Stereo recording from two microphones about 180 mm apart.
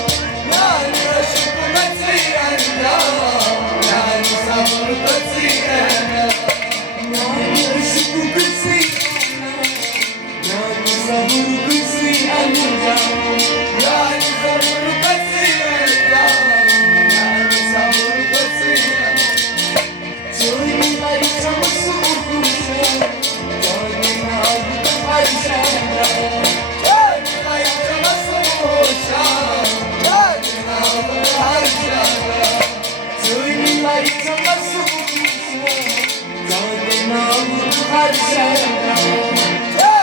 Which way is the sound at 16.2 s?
70° left (ahead or behind).